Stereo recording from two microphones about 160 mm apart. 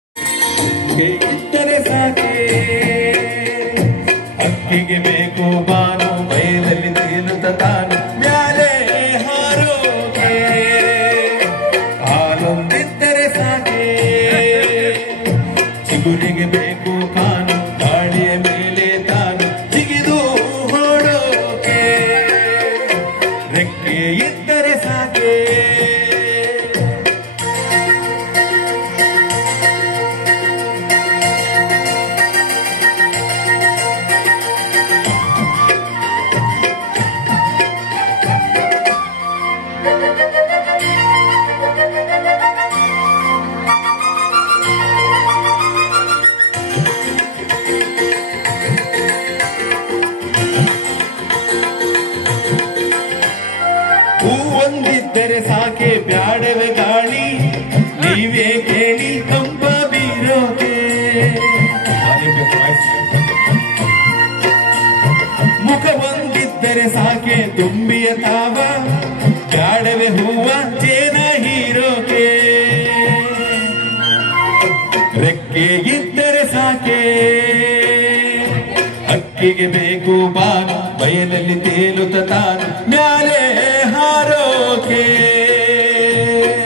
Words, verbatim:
ಸಾಕೆ ಅಕ್ಕಿಗೆ ಬೇಕು ಬಾನು ಬಯಲಲ್ಲಿ ತೇಲುತ್ತ ತಾನು ಮ್ಯಾಲೆ ಹಾರೋಕೆ ಹಾಲೊಂದಿದ್ದರೆ ಸಾಕೆ ಚಿಗುರಿಗೆ ಬೇಕು ಕಾನು ಗಾಳಿಯ ಮೇಲೆ ತಾನು ಜಿಗಿದು ಹೊಡೋಕೆ ರೆಕ್ಕೆ ಇದ್ದರೆ ಸಾಕೆ ಹೂವೊಂದಿದ್ದರೆ ಸಾಕೆ ಬ್ಯಾಡವೆ ಗಾಳಿ ನೀವೇ ಕೇಳಿ ಕಂಬ ಬೀರೋಕೆ ಮುಖ ಒಂದಿದ್ದರೆ ಸಾಕೆ ತುಂಬಿಯ ತಾವ ಬ್ಯಾಡವೆ ಹೂವ ಜೇನ ಹೀರೋಕೆ ರೆಕ್ಕೆ ಇದ್ದರೆ ಸಾಕೆ ಅಕ್ಕಿಗೆ ಬೇಕು ಬಾನು ಬಯಲಲ್ಲಿ ತೇಲುತ್ತ ತಾನು ಮ್ಯಾಲೆ ಹಾರೋಕೆ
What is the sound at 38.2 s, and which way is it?
Music, 60° left (ahead or behind).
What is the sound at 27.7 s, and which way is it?
Music, 55° left (ahead or behind).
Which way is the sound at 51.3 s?
35° left (ahead or behind).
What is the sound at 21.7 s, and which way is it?
Music, 65° left (ahead or behind).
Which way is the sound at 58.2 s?
55° left (ahead or behind).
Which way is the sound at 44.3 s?
55° left (ahead or behind).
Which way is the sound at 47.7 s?
55° left (ahead or behind).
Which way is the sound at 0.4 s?
40° left (ahead or behind).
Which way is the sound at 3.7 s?
50° left (ahead or behind).